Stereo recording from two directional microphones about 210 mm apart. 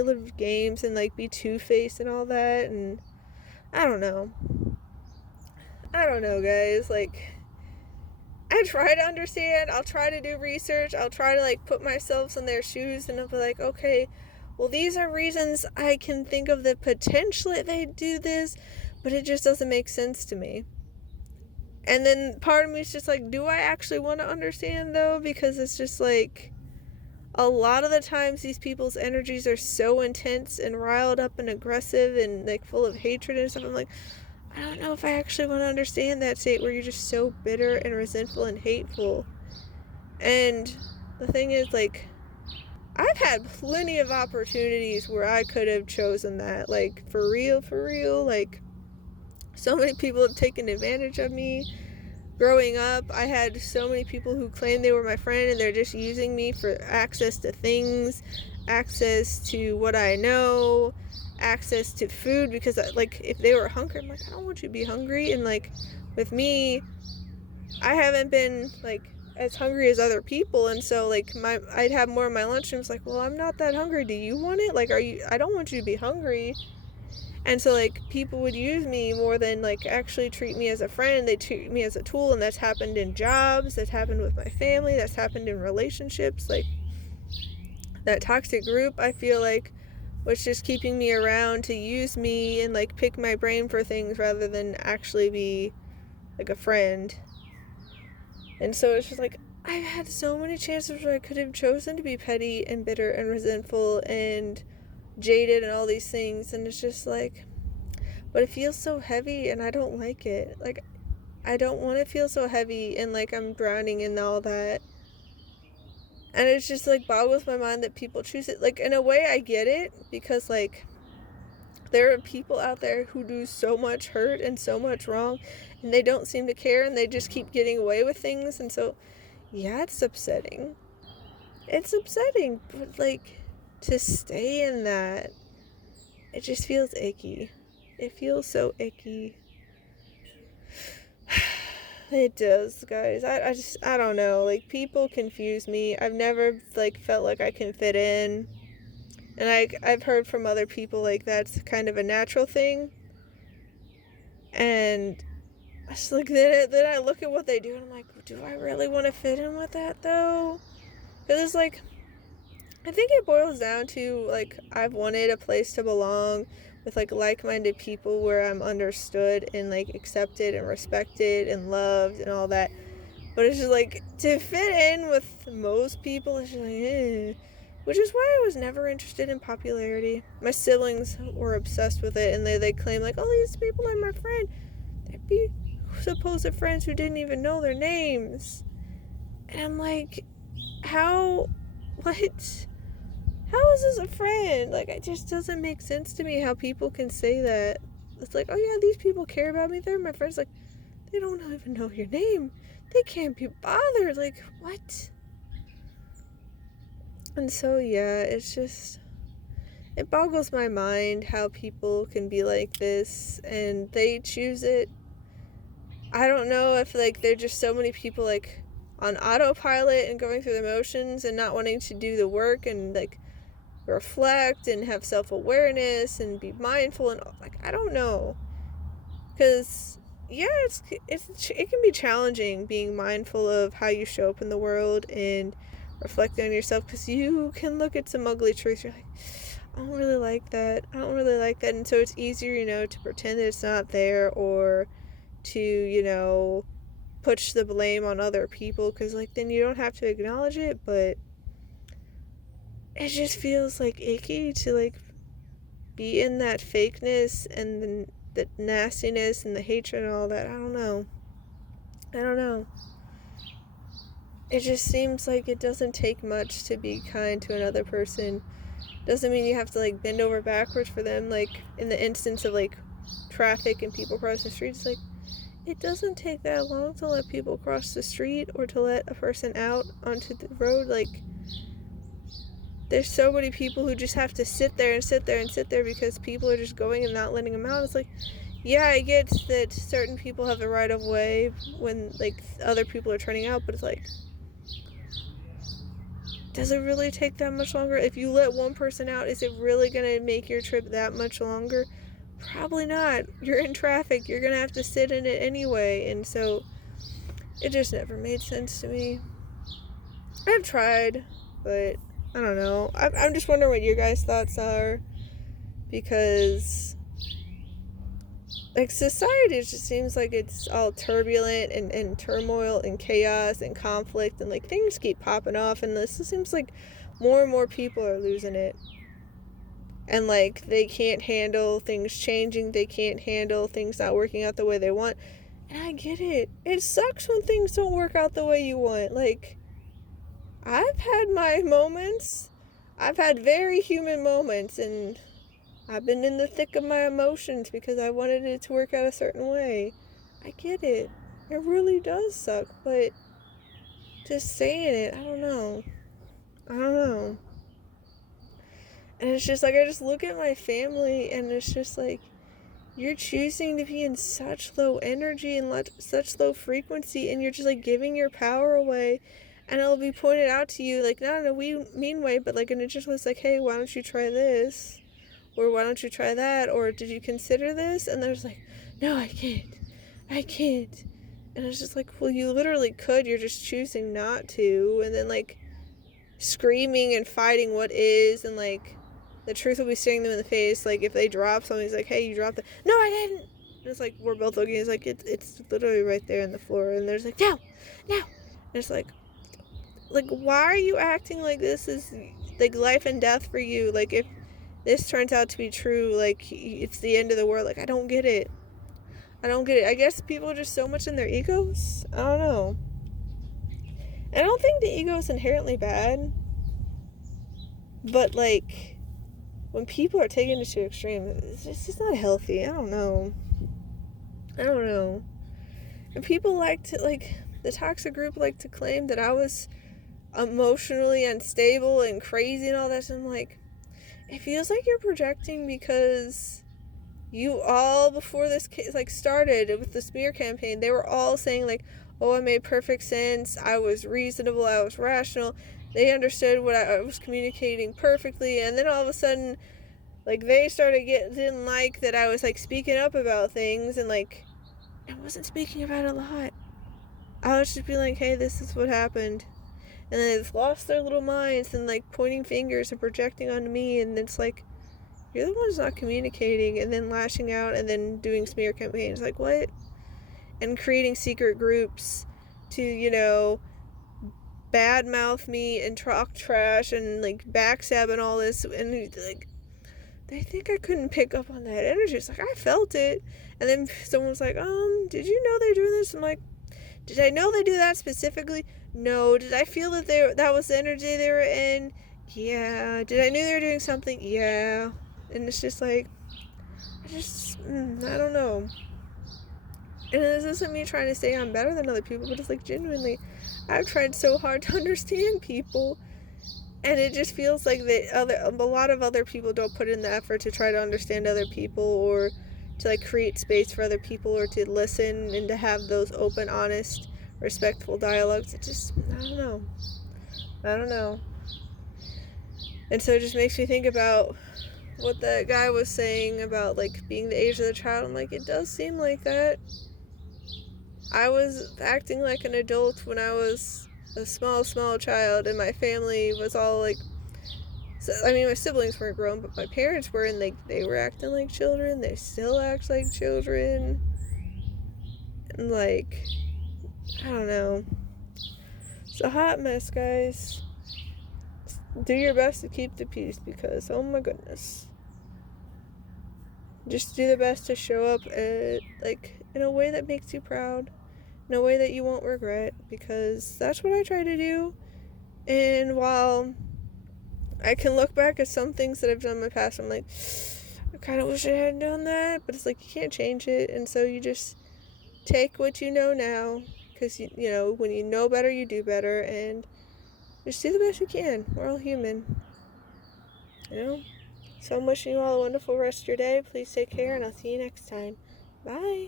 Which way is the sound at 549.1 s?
40° left (ahead or behind).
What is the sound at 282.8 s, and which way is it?
Speech, 45° left (ahead or behind).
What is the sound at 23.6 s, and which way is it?
Speech, 45° left (ahead or behind).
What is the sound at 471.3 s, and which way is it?
Speech, 45° left (ahead or behind).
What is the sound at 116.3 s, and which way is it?
A woman's voice, 40° left (ahead or behind).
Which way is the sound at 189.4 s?
45° left (ahead or behind).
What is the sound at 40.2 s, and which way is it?
Speech, 45° left (ahead or behind).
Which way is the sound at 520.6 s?
45° left (ahead or behind).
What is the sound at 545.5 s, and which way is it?
Speech, 45° left (ahead or behind).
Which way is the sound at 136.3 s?
40° left (ahead or behind).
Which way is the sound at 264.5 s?
40° left (ahead or behind).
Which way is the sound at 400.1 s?
45° left (ahead or behind).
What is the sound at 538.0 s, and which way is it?
Speech, 45° left (ahead or behind).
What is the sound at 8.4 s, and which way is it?
A woman's voice, 45° left (ahead or behind).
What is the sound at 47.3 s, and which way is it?
Speech, 45° left (ahead or behind).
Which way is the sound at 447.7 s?
40° left (ahead or behind).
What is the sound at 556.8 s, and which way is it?
Speech, 40° left (ahead or behind).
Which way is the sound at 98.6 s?
40° left (ahead or behind).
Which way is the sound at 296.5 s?
45° left (ahead or behind).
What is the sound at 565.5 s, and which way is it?
Speech, 40° left (ahead or behind).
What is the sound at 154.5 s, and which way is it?
Speech, 45° left (ahead or behind).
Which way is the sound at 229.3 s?
40° left (ahead or behind).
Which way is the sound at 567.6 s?
40° left (ahead or behind).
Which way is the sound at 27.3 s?
45° left (ahead or behind).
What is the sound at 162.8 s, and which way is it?
Speech, 40° left (ahead or behind).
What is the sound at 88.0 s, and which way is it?
Speech, 45° left (ahead or behind).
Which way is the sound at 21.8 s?
45° left (ahead or behind).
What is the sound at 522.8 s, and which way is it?
Speech, 45° left (ahead or behind).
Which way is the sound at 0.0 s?
40° left (ahead or behind).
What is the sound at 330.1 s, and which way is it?
Speech, 40° left (ahead or behind).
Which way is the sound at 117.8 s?
40° left (ahead or behind).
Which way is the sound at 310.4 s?
40° left (ahead or behind).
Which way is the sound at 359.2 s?
40° left (ahead or behind).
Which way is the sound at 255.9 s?
45° left (ahead or behind).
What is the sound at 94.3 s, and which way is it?
Speech, 45° left (ahead or behind).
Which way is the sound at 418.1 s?
35° left (ahead or behind).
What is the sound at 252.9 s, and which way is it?
Speech, 45° left (ahead or behind).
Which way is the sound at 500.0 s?
40° left (ahead or behind).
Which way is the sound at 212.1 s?
45° left (ahead or behind).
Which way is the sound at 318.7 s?
40° left (ahead or behind).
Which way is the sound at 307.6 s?
45° left (ahead or behind).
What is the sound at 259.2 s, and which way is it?
Speech, 45° left (ahead or behind).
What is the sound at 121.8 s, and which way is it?
Speech, 40° left (ahead or behind).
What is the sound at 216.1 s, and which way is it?
Speech, 40° left (ahead or behind).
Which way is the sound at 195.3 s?
45° left (ahead or behind).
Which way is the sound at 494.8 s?
45° left (ahead or behind).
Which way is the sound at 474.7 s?
45° left (ahead or behind).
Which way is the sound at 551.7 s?
40° left (ahead or behind).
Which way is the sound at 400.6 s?
45° left (ahead or behind).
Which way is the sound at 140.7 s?
40° left (ahead or behind).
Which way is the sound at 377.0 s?
40° left (ahead or behind).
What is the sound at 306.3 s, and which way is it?
Speech, 45° left (ahead or behind).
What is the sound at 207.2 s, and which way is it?
Speech, 45° left (ahead or behind).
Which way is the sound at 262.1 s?
40° left (ahead or behind).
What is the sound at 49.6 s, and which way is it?
Speech, 40° left (ahead or behind).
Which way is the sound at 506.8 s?
45° left (ahead or behind).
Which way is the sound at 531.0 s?
45° left (ahead or behind).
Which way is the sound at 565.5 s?
40° left (ahead or behind).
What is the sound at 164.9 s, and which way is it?
Speech, 40° left (ahead or behind).